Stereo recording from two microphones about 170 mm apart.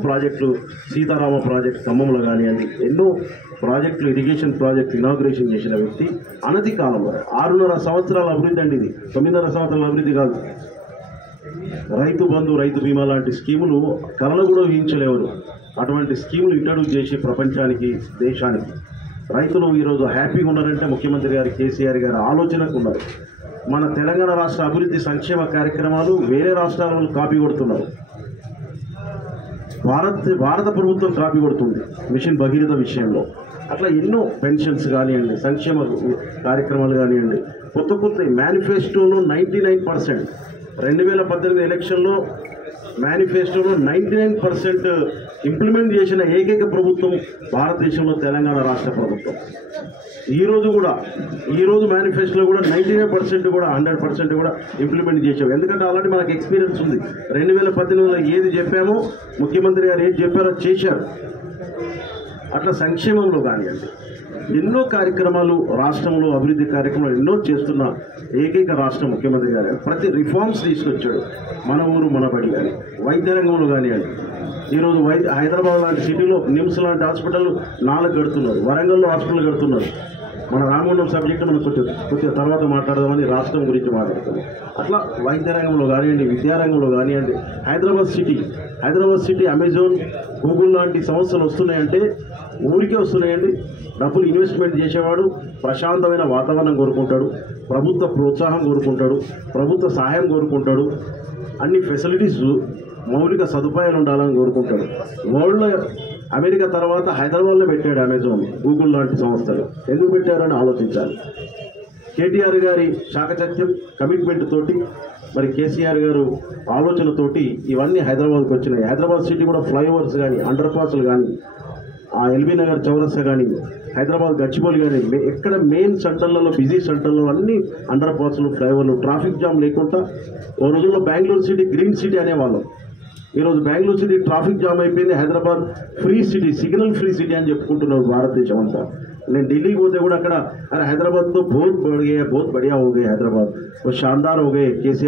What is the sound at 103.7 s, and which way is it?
A man's voice, 45° left (ahead or behind).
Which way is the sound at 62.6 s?
50° left (ahead or behind).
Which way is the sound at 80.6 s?
45° left (ahead or behind).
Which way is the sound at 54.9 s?
50° left (ahead or behind).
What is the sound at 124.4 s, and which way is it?
A man's voice, 50° left (ahead or behind).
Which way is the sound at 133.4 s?
50° left (ahead or behind).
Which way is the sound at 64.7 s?
45° left (ahead or behind).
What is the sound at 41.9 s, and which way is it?
A man's voice, 40° left (ahead or behind).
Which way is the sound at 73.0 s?
45° left (ahead or behind).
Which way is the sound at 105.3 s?
50° left (ahead or behind).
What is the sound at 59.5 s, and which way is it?
A man's voice, 45° left (ahead or behind).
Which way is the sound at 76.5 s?
50° left (ahead or behind).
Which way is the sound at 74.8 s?
45° left (ahead or behind).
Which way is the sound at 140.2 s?
50° left (ahead or behind).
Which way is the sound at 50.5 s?
45° left (ahead or behind).